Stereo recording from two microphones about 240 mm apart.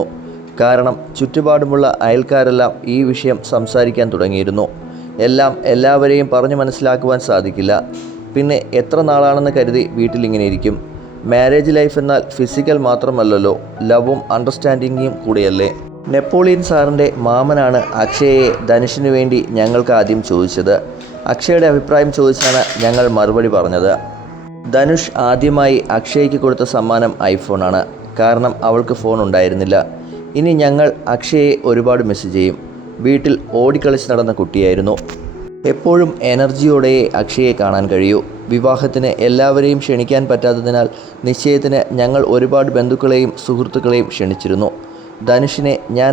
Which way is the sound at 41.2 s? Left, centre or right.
Right.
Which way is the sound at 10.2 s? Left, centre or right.
Right.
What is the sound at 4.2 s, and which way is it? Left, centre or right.
Speech, centre.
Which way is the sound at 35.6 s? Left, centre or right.
Centre.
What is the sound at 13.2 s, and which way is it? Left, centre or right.
Speech, centre.